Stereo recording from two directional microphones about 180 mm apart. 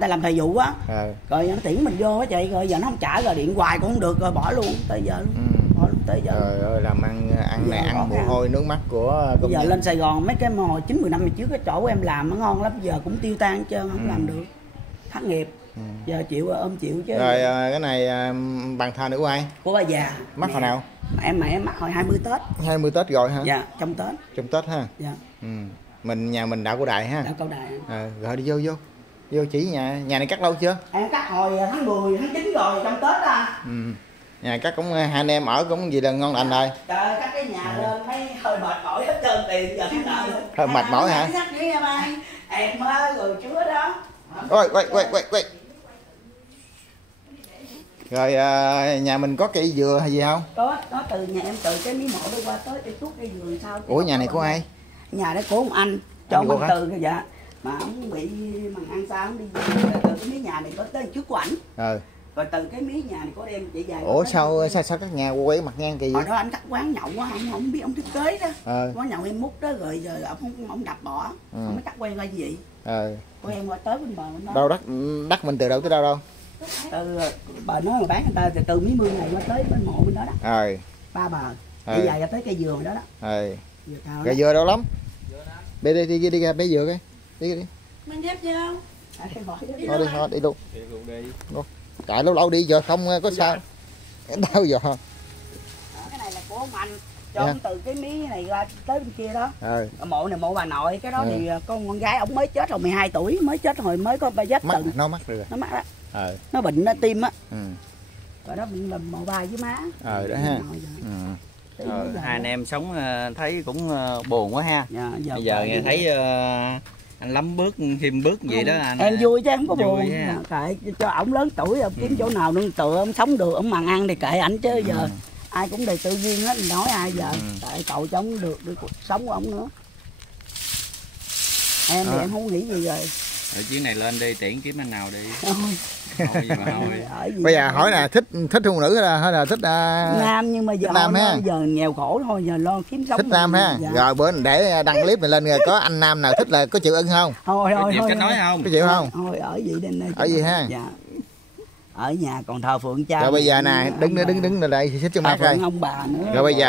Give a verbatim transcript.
ta làm thời vụ á, à. Rồi nó tiễn mình vô á chị, rồi giờ nó không trả, rồi điện hoài cũng không được, rồi bỏ luôn tới giờ luôn. Ừ. Bỏ luôn tới giờ. Trời ơi, làm ăn ăn này ăn mồ hôi nước mắt của công giờ nhân. Lên Sài Gòn mấy cái hồi chín mười năm trước cái chỗ em làm nó ngon lắm, giờ cũng tiêu tan hết trơn, không ừ. làm được, thất nghiệp. Ừ. Giờ chịu ôm chịu chứ. Rồi cái này bàn thờ nữa của ai? Của bà già. Mắc hồi nào? Em mà em mắc hồi hai mươi Tết. hai mươi Tết rồi hả? Dạ, trong Tết. Trong Tết ha. Dạ. Ừ. Mình nhà mình Đạo Cổ Đại ha. Đạo Cổ Đại. À, rồi đi vô vô. Vô chỉ nhà nhà này cắt lâu chưa? Em cắt hồi tháng mười, tháng chín rồi, trong Tết à. Ừ. Nhà cắt cũng hai anh em ở cũng gì là ngon lành rồi. Trời, cắt cái nhà lên thấy hơi mệt mỏi hết trơn, tiền giờ không đợi. Hơi mệt mỏi hả? Em mới rồi chứa đó. Ôi, quay quay quay quay. Rồi à, nhà mình có cây dừa hay gì không? Có, có từ nhà em từ cái miếng mộ đi qua tới cái suốt cây dừa sao. Ủa nhà này của ai? Nhà đó của ông anh, cho ông anh Từ dạ. Mà ông bị mằng ăn sao ông đi từ cái miếng nhà này có tới trước của ảnh. Ừ. Rồi từ cái miếng nhà này có đem chị dài. Ủa sao sao sao các nhà quay mặt ngang kỳ gì? Hồi đó anh cắt quán nhậu á, không không biết ông thiết kế đó. Ừ. Quán nhậu em múc đó rồi giờ ông không ông đập bỏ. Ừ. Ông mới cắt quay qua gì? Ừ. Của em qua tới bên bờ bên đó. Đâu đất đất mình từ đâu tới đâu đâu? Từ bờ nó mà bán người ta từ, từ miếng mương này qua tới bên mộ bên đó đó. Ừ. Ba bờ. Đi dài ra tới cây dừa đó đó. Ừ. Cây dừa đâu lắm? Đi đi đi đi ra bé dừa cái. Đi đi. Mang dép vô. Đi thôi đi thôi đi luôn. Đi luôn đi. Luôn. Chạy lâu lâu đi giờ không có sao. Đau giờ. Cái này là của ông anh. Cho yeah. từ cái mí này ra tới bên kia đó. Ừ. Mộ này mộ bà nội, cái đó ừ. thì con con gái ông mới chết rồi mười hai tuổi, mới chết hồi mới có ba vết từ. Nó mắc rồi. Nó mắc đó. Ừ. Nó bệnh nó tim á. Ừ. Rồi đó bị mộ ba với má. Ờ đó ha. Ừ. Rồi, hai anh em sống thấy cũng buồn quá ha. Dạ, giờ bây giờ nghe thấy uh, anh lắm bước thêm bước gì đó anh. Em vui chứ không có buồn. Kệ cho ổng lớn tuổi rồi kiếm ừ. chỗ nào nương tựa ông sống được, ông màng ăn thì kệ ảnh chứ giờ ừ. ai cũng đầy tự duyên hết, nói ai giờ. Ừ. Tại cậu cho ông được được cuộc sống của ông nữa. Em thì à. em không nghĩ gì rồi. Ở chuyến này lên đi tiễn kiếm anh nào đi. Thôi. Thôi gì mà thôi. Bây giờ hỏi là thích thích phụ nữ hay là hay là thích uh... nam, nhưng mà giờ nam ha. Giờ nghèo khổ thôi, giờ lo kiếm sống. Thích nam ha. Dạ. Rồi bữa để đăng clip này lên rồi có anh nam nào thích là có chịu ưng không? Thôi thôi thôi. Có nói không? Có chịu không? Thôi ở vậy đi đây. Ở gì ha? Dạ. Ở nhà còn thờ phượng cha. Rồi bây giờ nè, đứng đứng đứng đứng đây xích cho mặt coi. Ông bà nữa. Rồi bây giờ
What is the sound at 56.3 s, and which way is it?
Speech, 5° left (ahead or behind).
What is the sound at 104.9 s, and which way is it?
Speech, 30° right (ahead or behind).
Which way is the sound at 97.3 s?
5° right (ahead or behind).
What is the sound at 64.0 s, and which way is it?
Speech, 25° left (ahead or behind).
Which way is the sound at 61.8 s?
15° left (ahead or behind).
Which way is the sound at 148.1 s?
80° left.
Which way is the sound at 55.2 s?
15° right (ahead or behind).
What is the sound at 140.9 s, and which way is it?
Speech, 20° right (ahead or behind).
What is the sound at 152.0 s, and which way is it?
Speech, centre (ahead or behind).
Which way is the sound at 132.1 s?
10° right (ahead or behind).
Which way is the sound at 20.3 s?
10° right (ahead or behind).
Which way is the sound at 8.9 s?
20° right (ahead or behind).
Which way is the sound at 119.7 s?
55° left (ahead or behind).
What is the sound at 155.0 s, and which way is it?
Speech, 5° right (ahead or behind).